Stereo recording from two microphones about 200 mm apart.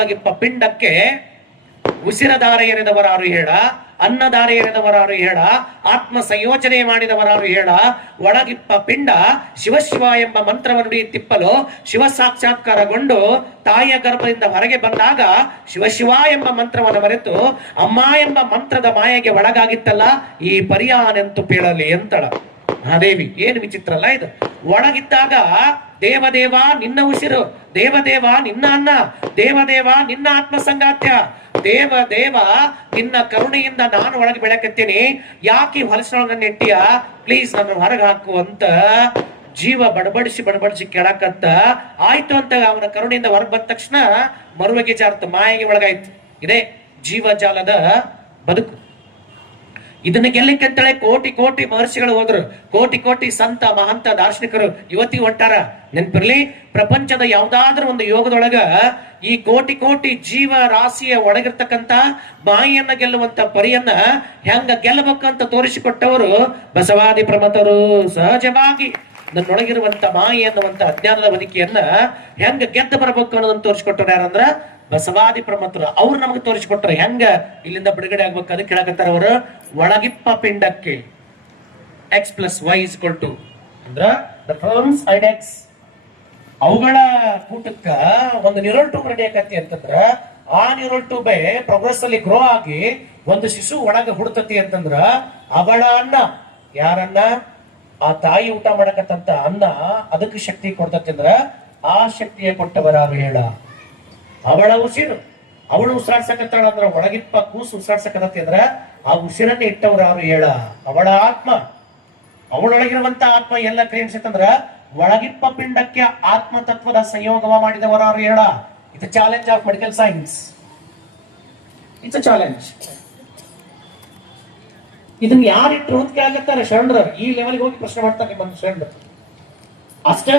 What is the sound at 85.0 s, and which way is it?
A woman's voice, 25° left (ahead or behind).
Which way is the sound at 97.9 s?
50° right (ahead or behind).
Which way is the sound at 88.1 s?
50° right (ahead or behind).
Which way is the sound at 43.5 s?
50° right (ahead or behind).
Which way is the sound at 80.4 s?
55° right (ahead or behind).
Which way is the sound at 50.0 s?
50° right (ahead or behind).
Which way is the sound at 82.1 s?
55° right (ahead or behind).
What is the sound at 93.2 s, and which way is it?
A man's voice, 50° right (ahead or behind).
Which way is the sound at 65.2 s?
50° right (ahead or behind).